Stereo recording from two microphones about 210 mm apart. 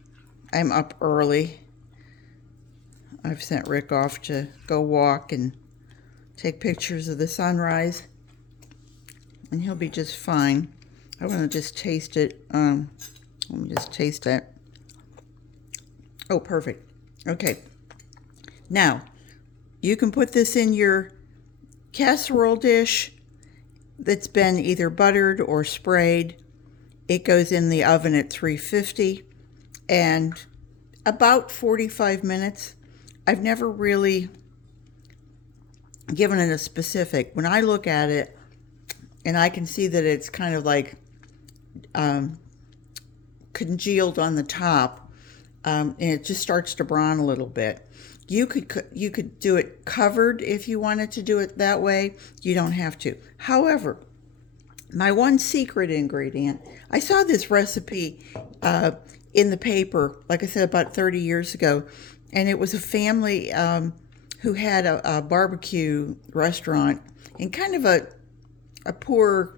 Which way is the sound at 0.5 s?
45° left (ahead or behind).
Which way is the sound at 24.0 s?
45° left (ahead or behind).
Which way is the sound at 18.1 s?
45° left (ahead or behind).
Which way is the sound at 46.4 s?
40° left (ahead or behind).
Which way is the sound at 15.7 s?
55° left (ahead or behind).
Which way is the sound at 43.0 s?
45° left (ahead or behind).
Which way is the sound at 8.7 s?
50° left (ahead or behind).